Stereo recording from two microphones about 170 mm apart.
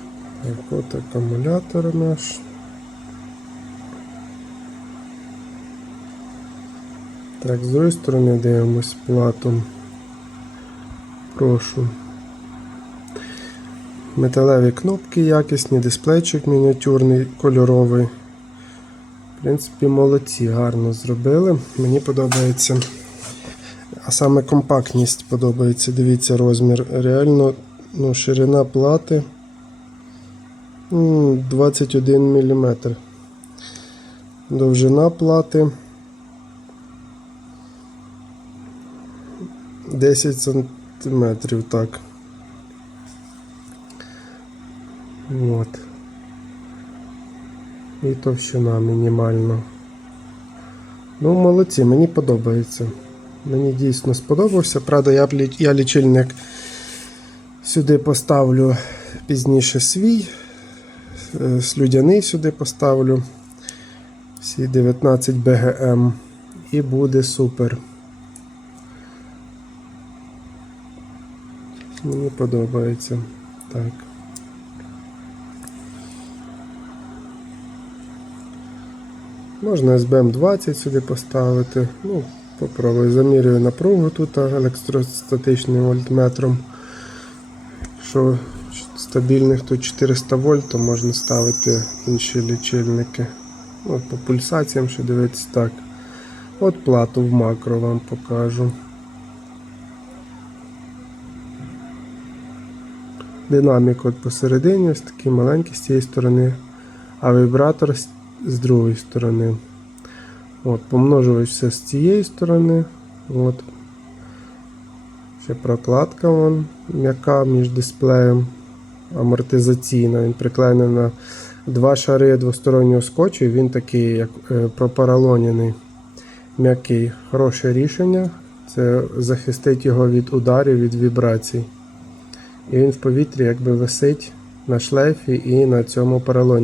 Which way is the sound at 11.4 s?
15° left (ahead or behind).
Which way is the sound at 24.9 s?
Centre (ahead or behind).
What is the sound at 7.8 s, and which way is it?
Speech, 15° left (ahead or behind).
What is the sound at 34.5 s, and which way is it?
Speech, 25° left (ahead or behind).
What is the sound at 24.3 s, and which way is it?
Speech, 20° left (ahead or behind).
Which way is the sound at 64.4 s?
20° left (ahead or behind).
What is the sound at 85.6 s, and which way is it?
Speech, centre (ahead or behind).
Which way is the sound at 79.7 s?
15° left (ahead or behind).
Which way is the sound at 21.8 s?
5° left (ahead or behind).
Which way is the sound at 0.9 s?
15° left (ahead or behind).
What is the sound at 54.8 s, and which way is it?
Speech, 5° left (ahead or behind).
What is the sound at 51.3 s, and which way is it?
Speech, 15° left (ahead or behind).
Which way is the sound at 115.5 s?
15° left (ahead or behind).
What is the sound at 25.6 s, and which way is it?
Speech, 25° left (ahead or behind).